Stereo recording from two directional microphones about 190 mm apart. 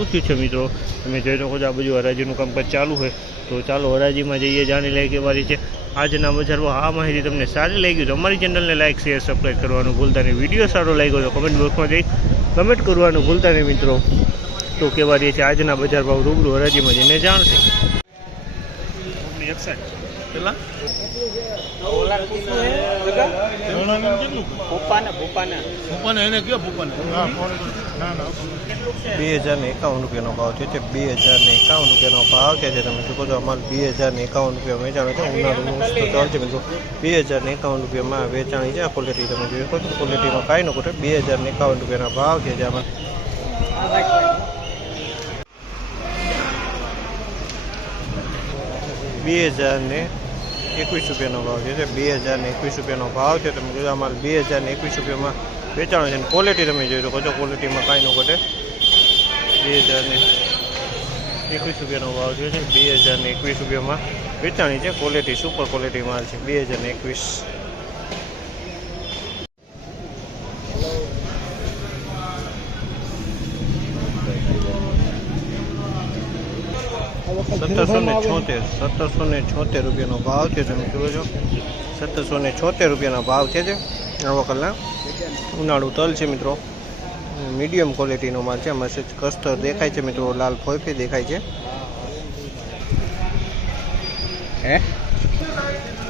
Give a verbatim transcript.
શું છે મિત્રો, તમે જોઈ શકો છો આ બધું હરાજીનું કામકાજ ચાલુ હોય. તો ચાલો હરાજીમાં જઈએ, જાણી લઈએ કે વારી છે આજના બજારમાં. આ માહિતી તમને સારી લાગી તો અમારી ચેનલને લાઇક શેર સબસ્ક્રાઈબ કરવાનું ભૂલતા નહીં. વિડીયો સારો લાગ્યો તો કમેન્ટ બોક્સમાં જઈ કમેન્ટ કરવાનું ભૂલતા નહીં મિત્રો. તો કેવા રહે છે આજના બજાર ભાવ રૂબરૂ હરાજીમાં જઈને જાણશે. કેટલા બે હજાર ને એકાવન રૂપિયાનો ભાવ છે. બે હજાર ને એકાવન રૂપિયાનો ભાવ છે. તમે શું કહો અમારે બે હજાર ને એકાવન રૂપિયા વેચાણ છે. ઉનાળુનું સ્ટોલ છે મિત્રો. બે હજાર ને એકાવન રૂપિયામાં વેચાણી છે. આ ક્વોલિટી તમે જોઈ શકો છો. ક્વોલિટીમાં કાંઈ ન ઘટે. બે હજાર ને એકાવન રૂપિયાના ભાવ છે. જેમાં બે હજાર ને એકવીસ રૂપિયાનો ભાવ છે. બે હજાર ને એકવીસ રૂપિયાનો ભાવ છે. તમે જોયો અમારે બે હજાર ને એકવીસ રૂપિયામાં વેચાણો છે. ક્વોલિટી તમે જોઈ શકો છો. ક્વોલિટીમાં કાંઈ ન ઘટે. બે હજાર ને એકવીસ રૂપિયાનો ભાવ છે. બે હજાર ને એકવીસ રૂપિયામાં વેચાણી છે. ક્વોલિટી સુપર ક્વોલિટી માલ છે. બે હજાર ને એકવીસ સત્તરસો ને છોતેર સત્તરસો ને છોતેર રૂપિયાનો ભાવ છે. તમે જુઓ છો સત્તરસો ને છોતેર રૂપિયાના ભાવ છે. આ વખતના ઉનાળુ તલ છે મિત્રો. મીડિયમ ક્વોલિટીનો માલ છે. મેસેજ કસ્તર દેખાય છે મિત્રો. લાલ ફોઈફી દેખાય છે. હે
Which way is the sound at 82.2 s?
Centre (ahead or behind).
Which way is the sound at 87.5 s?
5° left (ahead or behind).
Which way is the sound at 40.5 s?
Centre (ahead or behind).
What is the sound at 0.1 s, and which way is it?
Speech, centre (ahead or behind).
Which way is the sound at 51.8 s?
Centre (ahead or behind).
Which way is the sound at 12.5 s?
15° left (ahead or behind).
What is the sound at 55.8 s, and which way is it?
Speech, centre (ahead or behind).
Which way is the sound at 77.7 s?
Centre (ahead or behind).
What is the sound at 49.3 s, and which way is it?
Speech, centre (ahead or behind).